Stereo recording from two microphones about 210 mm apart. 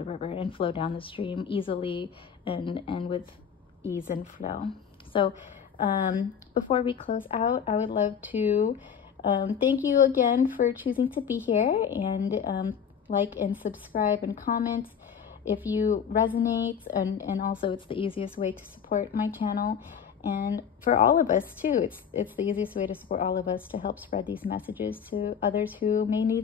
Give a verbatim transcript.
the river and flow down the stream easily and, and with ease and flow. So um, before we close out, I would love to um, thank you again for choosing to be here, and um, like and subscribe and comment if you resonate, and, and also it's the easiest way to support my channel. And for all of us too, it's, it's the easiest way to support all of us to help spread these messages to others who may need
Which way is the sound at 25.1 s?
55° left (ahead or behind).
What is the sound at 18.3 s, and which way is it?
Speech, 40° left (ahead or behind).